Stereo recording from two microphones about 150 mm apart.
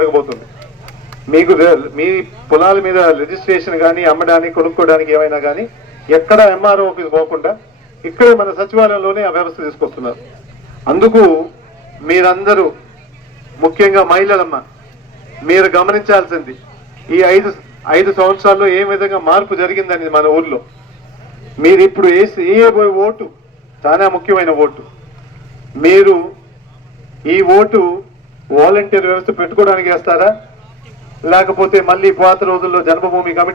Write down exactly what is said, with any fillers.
జరగబోతుంది. మీకు మీ పొలాల మీద రిజిస్ట్రేషన్ కానీ అమ్మడానికి కొనుక్కోవడానికి ఏమైనా కానీ ఎక్కడ ఎంఆర్ఓ ఆఫీస్ పోకుండా ఇక్కడే మన సచివాలయంలోనే ఆ వ్యవస్థ తీసుకొస్తున్నారు. అందుకు మీరందరూ ముఖ్యంగా మహిళలమ్మ మీరు గమనించాల్సింది ఈ ఐదు ఐదు సంవత్సరాల్లో ఏ విధంగా మార్పు జరిగిందని మన ఊర్లో. మీరు ఇప్పుడు వేసి వేయబోయే ఓటు చాలా ముఖ్యమైన ఓటు. మీరు ఈ ఓటు వాలంటీర్ వ్యవస్థ పెట్టుకోవడానికి వేస్తారా, లేకపోతే మళ్ళీ పాత రోజుల్లో జన్మభూమి కమిటీ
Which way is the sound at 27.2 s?
40° left (ahead or behind).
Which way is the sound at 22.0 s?
35° left (ahead or behind).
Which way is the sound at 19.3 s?
35° left (ahead or behind).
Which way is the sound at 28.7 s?
35° left (ahead or behind).